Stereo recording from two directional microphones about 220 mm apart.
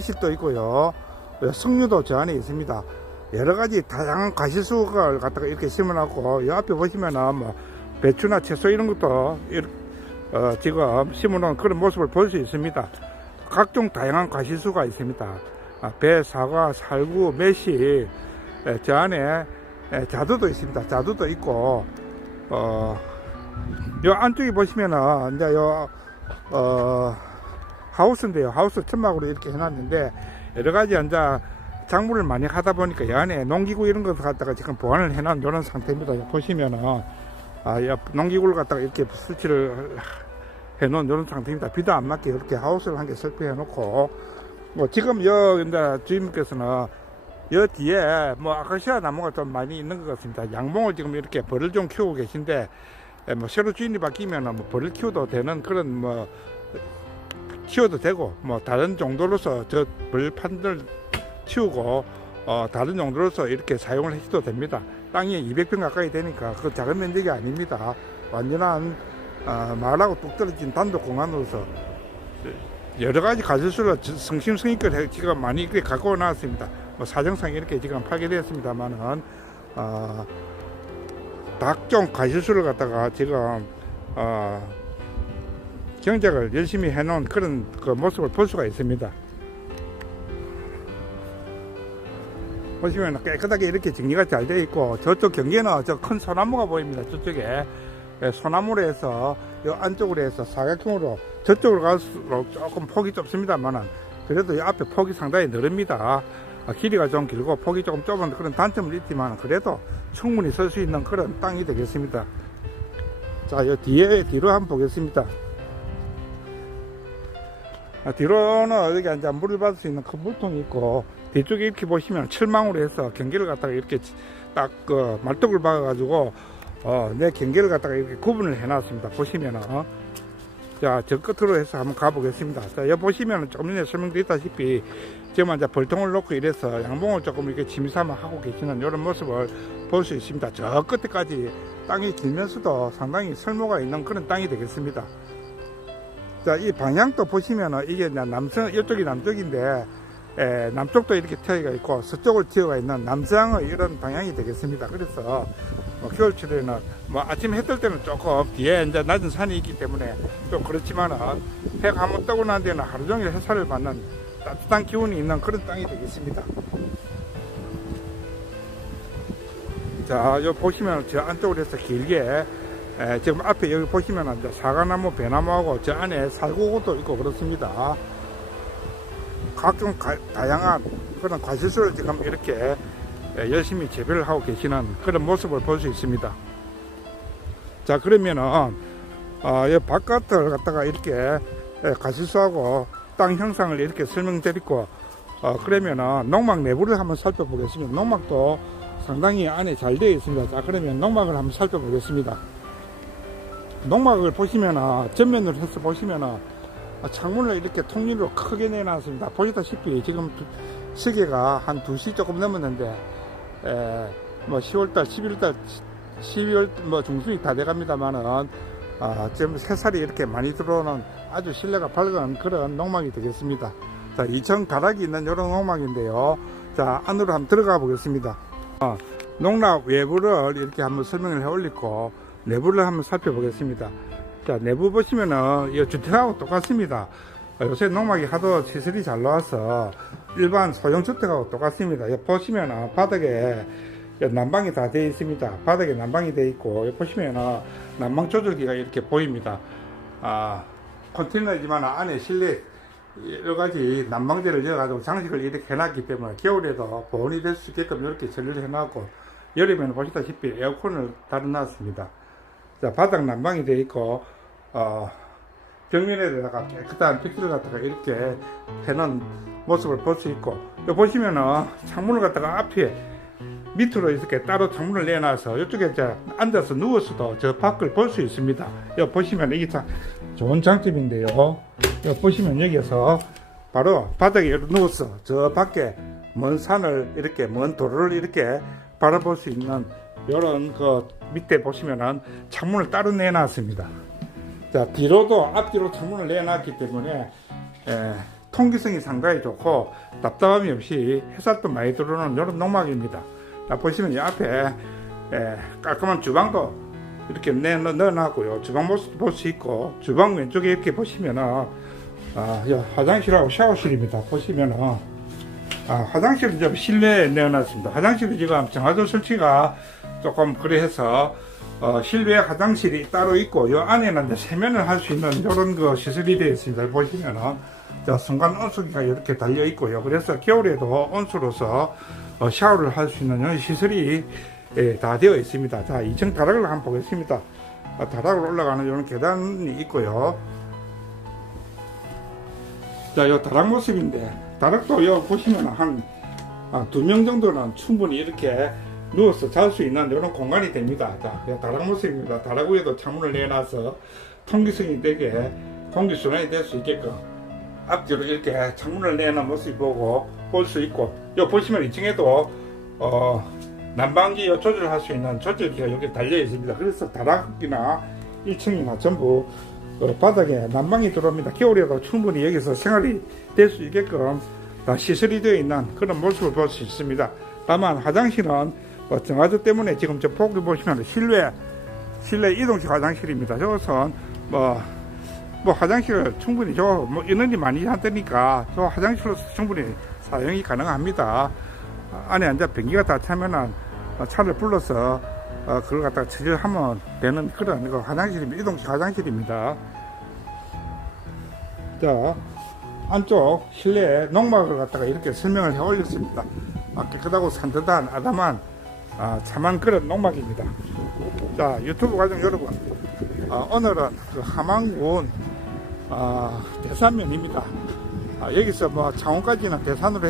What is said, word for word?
식도 있고요. 석류도 저 안에 있습니다. 여러가지 다양한 과실수를 갖다가 이렇게 심어놨고, 이 앞에 보시면은 뭐 배추나 채소 이런 것도 이렇게 어, 지금 심어놓은 그런 모습을 볼 수 있습니다. 각종 다양한 과실수가 있습니다. 아, 배, 사과, 살구, 매실, 에, 저 안에 에, 자두도 있습니다. 자두도 있고, 어, 요 안쪽에 보시면은 이제 요 어, 하우스인데요. 하우스 천막으로 이렇게 해놨는데, 여러가지 이제 작물을 많이 하다 보니까 이 안에 농기구 이런 것을 갖다가 지금 보관을 해놓은 이런 상태입니다. 보시면은 아, 농기구를 갖다가 이렇게 설치를 해놓은 이런 상태입니다. 비도 안 맞게 이렇게 하우스를 한 개 설치해 놓고, 뭐 지금 여 이제 주인님께서는 여 뒤에 뭐 아카시아 나무가 좀 많이 있는 것 같습니다. 양봉을 지금 이렇게 벌을 좀 키우고 계신데, 뭐 새로 주인이 바뀌면은 뭐 벌을 키워도 되는 그런 뭐 키워도 되고, 뭐 다른 정도로서 저 벌판들 키우고 어 다른 정도로서 이렇게 사용을 해도 됩니다. 땅이 이백 평 가까이 되니까 그 작은 면적이 아닙니다. 완전한 어, 마을하고 뚝 떨어진 단독 공간으로서 여러가지 과실수를 성심성의껏 지금 많이 이렇게 갖고 나왔습니다. 뭐 사정상 이렇게 지금 팔게 되었습니다만은 어, 각종 과실수를 갖다가 지금 어, 경작을 열심히 해놓은 그런 그 모습을 볼 수가 있습니다. 보시면 깨끗하게 이렇게 정리가 잘 되어 있고, 저쪽 경계는 저 큰 소나무가 보입니다. 저쪽에 소나무로 해서 이 안쪽으로 해서 사각형으로 저쪽으로 갈수록 조금 폭이 좁습니다만은 그래도 이 앞에 폭이 상당히 넓습니다. 길이가 좀 길고 폭이 조금 좁은 그런 단점은 있지만 그래도 충분히 설 수 있는 그런 땅이 되겠습니다. 자, 이 뒤에 뒤로 한번 보겠습니다. 뒤로는 여기 이제 물을 받을 수 있는 큰 물통이 있고, 뒤쪽에 이렇게 보시면 철망으로 해서 경계를 갖다가 이렇게 딱 그 말뚝을 박아 가지고 어, 내 경계를 갖다가 이렇게 구분을 해 놨습니다. 보시면은 어? 자, 저 끝으로 해서 한번 가 보겠습니다. 자, 여기 보시면은 조금 전에 설명드렸다시피 지금 이제 벌통을 놓고 이래서 양봉을 조금 이렇게 취미삼아 하고 계시는 이런 모습을 볼 수 있습니다. 저 끝에까지 땅이 길면서도 상당히 설모가 있는 그런 땅이 되겠습니다. 자, 이 방향도 보시면은 이게 남성, 이쪽이 남쪽인데, 에, 남쪽도 이렇게 트여가 있고, 서쪽을 트여가 있는 남서양의 이런 방향이 되겠습니다. 그래서, 뭐, 겨울철에는, 뭐, 아침 해 뜰 때는 조금 뒤에 이제 낮은 산이 있기 때문에 좀 그렇지만은, 해가 한번 뜨고 난 데는 하루 종일 햇살을 받는 따뜻한 기운이 있는 그런 땅이 되겠습니다. 자, 여기 보시면 저 안쪽으로 해서 길게, 에, 지금 앞에 여기 보시면 이제 사과나무, 배나무하고 저 안에 살구도 있고 그렇습니다. 각종 가, 다양한 그런 과실수를 지금 이렇게 에, 열심히 재배를 하고 계시는 그런 모습을 볼 수 있습니다. 자, 그러면은 어, 이 바깥을 갖다가 이렇게 에, 과실수하고 땅 형상을 이렇게 설명드리고, 어, 그러면은 농막 내부를 한번 살펴보겠습니다. 농막도 상당히 안에 잘 되어 있습니다. 자, 그러면 농막을 한번 살펴보겠습니다. 농막을 보시면은 전면으로 해서 보시면은 창문을 이렇게 통일로 크게 내놨습니다. 보시다시피 지금 시계가 한 두 시 조금 넘었는데, 에, 뭐 시월달, 십일월달 십이월 뭐 중순이 다 돼갑니다만은 아, 지금 새살이 이렇게 많이 들어오는 아주 실내가 밝은 그런 농막이 되겠습니다. 자, 이천 가락이 있는 이런 농막인데요. 자, 안으로 한번 들어가 보겠습니다. 어, 농락 외부를 이렇게 한번 설명을 해 올리고 내부를 한번 살펴보겠습니다. 자, 내부 보시면은 이 주택하고 똑같습니다. 어, 요새 농막이 하도 시설이 잘 나와서 일반 소형 주택하고 똑같습니다. 여기 보시면은 바닥에 난방이 다 되어 있습니다. 바닥에 난방이 되어 있고 여기 보시면은 난방 조절기가 이렇게 보입니다. 아, 컨테이너지만 안에 실내 여러가지 난방재를 넣어가지고 장식을 이렇게 해놨기 때문에 겨울에도 보온이 될 수 있게끔 이렇게 처리를 해놨고, 여름에는 보시다시피 에어컨을 달아놨습니다. 자, 바닥 난방이 되어 있고, 어, 벽면에다가 깨끗한 픽스를 갖다가 이렇게 해놓은 모습을 볼 수 있고, 여기 보시면은 창문을 갖다가 앞에 밑으로 이렇게 따로 창문을 내놔서 이쪽에 이제 앉아서 누워서도 저 밖을 볼 수 있습니다. 여기 보시면 이게 참 좋은 장점인데요. 여기 보시면 여기서 바로 바닥에 누워서 저 밖에 먼 산을 이렇게 먼 도로를 이렇게 바라볼 수 있는 이런 그 밑에 보시면은 창문을 따로 내놨습니다. 자, 뒤로도 앞뒤로 창문을 내놨기 때문에 에, 통기성이 상당히 좋고 답답함이 없이 햇살도 많이 들어오는 이런 농막입니다. 자, 보시면 이 앞에 에, 깔끔한 주방도 이렇게 내, 넣어놨고요. 주방 모습도 볼 수 있고, 주방 왼쪽에 이렇게 보시면은 아, 화장실하고 샤워실입니다. 보시면은 아, 화장실은 좀 실내에 내어놨습니다. 화장실이 지금 정화조 설치가 조금 그래 해서 어, 실외 화장실이 따로 있고, 이 안에는 이제 세면을 할 수 있는 이런 그 시설이 되어 있습니다. 보시면은 자, 순간 온수기가 이렇게 달려 있고요. 그래서 겨울에도 온수로서 어, 샤워를 할 수 있는 이런 시설이 예, 다 되어 있습니다. 자, 이 층 다락을 한번 보겠습니다. 아, 다락으로 올라가는 이런 계단이 있고요. 자, 요 다락 모습인데, 다락도 요 보시면 한 두 명 정도는 충분히 이렇게 누워서 잘 수 있는 이런 공간이 됩니다. 자, 요 다락 모습입니다. 다락 위에도 창문을 내놔서 통기성이 되게 공기순환이 될 수 있게끔 앞뒤로 이렇게 창문을 내놓은 모습 보고 볼 수 있고, 요 보시면 이 층에도 어, 난방기 조절할 수 있는 조절기가 여기 달려 있습니다. 그래서 다락이나 일 층이나 전부 어, 바닥에 난방이 들어옵니다. 겨울에도 충분히 여기서 생활이 될 수 있게끔 다 시설이 되어 있는 그런 모습을 볼 수 있습니다. 다만 화장실은 뭐 정화조 때문에 지금 저 폭이 보시면 실내 실내 이동식 화장실입니다. 저것은 뭐, 뭐 화장실을 충분히 저 뭐 인원이 많이 한다니까 저 화장실로서 충분히 사용이 가능합니다. 안에 앉아 변기가 다 차면은 차를 불러서 어, 그걸 갖다가 처리하면 되는 그런 그 화장실입니다. 이동식 화장실입니다. 자, 안쪽 실내 농막을 갖다가 이렇게 설명을 해 올렸습니다. 아, 깨끗하고 산뜻한 아담한 아, 참한 그런 농막입니다. 자, 유튜브 가족 여러분, 아, 오늘은 그 함안군 아, 대산면입니다. 아, 여기서 뭐 창원까지는 대산으로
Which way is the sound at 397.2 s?
10° right (ahead or behind).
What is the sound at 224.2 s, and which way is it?
Speech, 15° right (ahead or behind).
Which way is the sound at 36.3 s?
35° right (ahead or behind).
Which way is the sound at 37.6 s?
10° right (ahead or behind).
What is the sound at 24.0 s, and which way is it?
Speech, 10° right (ahead or behind).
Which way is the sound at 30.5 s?
5° right (ahead or behind).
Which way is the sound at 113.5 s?
20° right (ahead or behind).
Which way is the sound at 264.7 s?
10° right (ahead or behind).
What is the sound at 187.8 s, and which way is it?
A man's voice, 5° left (ahead or behind).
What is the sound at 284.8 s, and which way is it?
Speech, 15° right (ahead or behind).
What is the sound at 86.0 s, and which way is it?
Speech, 5° right (ahead or behind).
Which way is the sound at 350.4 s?
40° right (ahead or behind).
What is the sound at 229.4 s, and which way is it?
Speech, 10° right (ahead or behind).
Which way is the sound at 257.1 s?
15° right (ahead or behind).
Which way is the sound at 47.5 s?
10° right (ahead or behind).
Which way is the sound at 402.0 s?
35° right (ahead or behind).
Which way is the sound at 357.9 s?
15° right (ahead or behind).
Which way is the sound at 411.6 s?
5° right (ahead or behind).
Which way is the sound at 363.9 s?
Centre (ahead or behind).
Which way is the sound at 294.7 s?
20° right (ahead or behind).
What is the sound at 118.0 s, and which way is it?
Speech, 10° right (ahead or behind).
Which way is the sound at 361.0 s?
5° right (ahead or behind).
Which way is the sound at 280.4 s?
20° right (ahead or behind).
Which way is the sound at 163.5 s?
5° right (ahead or behind).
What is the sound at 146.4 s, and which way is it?
Speech, 15° right (ahead or behind).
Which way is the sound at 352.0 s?
35° right (ahead or behind).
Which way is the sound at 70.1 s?
15° right (ahead or behind).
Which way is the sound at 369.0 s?
20° right (ahead or behind).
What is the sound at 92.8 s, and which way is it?
Speech, 10° right (ahead or behind).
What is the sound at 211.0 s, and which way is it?
Speech, 15° right (ahead or behind).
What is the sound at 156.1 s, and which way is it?
Speech, 10° right (ahead or behind).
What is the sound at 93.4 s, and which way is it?
Speech, 15° right (ahead or behind).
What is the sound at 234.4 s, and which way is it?
A man's voice, 5° right (ahead or behind).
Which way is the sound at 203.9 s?
25° right (ahead or behind).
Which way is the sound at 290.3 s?
30° right (ahead or behind).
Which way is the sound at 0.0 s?
15° right (ahead or behind).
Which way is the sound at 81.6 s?
Centre (ahead or behind).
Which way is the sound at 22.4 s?
5° right (ahead or behind).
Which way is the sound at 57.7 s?
Centre (ahead or behind).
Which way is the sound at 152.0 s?
15° right (ahead or behind).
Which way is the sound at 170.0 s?
10° right (ahead or behind).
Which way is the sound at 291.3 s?
5° right (ahead or behind).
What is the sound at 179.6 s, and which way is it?
A man's voice, 10° right (ahead or behind).